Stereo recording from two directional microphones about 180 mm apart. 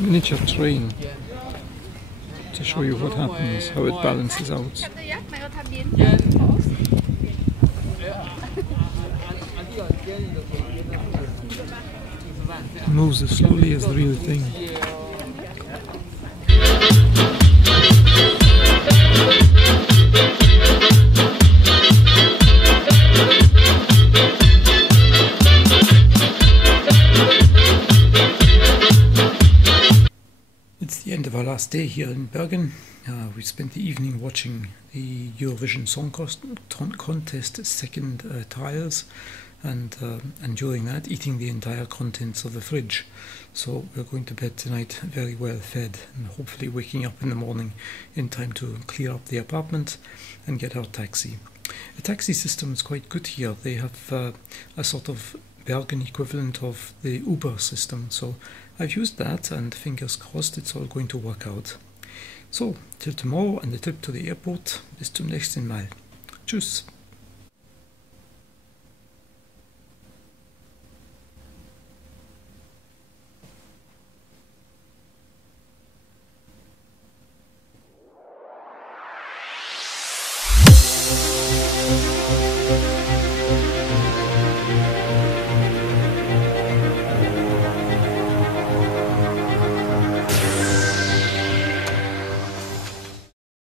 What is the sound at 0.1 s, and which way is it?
Speech, 10° left (ahead or behind).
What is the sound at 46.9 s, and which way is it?
Speech, 10° left (ahead or behind).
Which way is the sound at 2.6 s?
15° left (ahead or behind).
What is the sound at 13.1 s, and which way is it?
Speech, 10° left (ahead or behind).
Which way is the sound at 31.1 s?
10° left (ahead or behind).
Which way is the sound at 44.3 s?
10° left (ahead or behind).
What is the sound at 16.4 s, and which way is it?
Music, centre (ahead or behind).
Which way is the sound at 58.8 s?
10° left (ahead or behind).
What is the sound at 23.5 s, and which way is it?
Music, centre (ahead or behind).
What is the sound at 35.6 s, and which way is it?
Speech, 5° left (ahead or behind).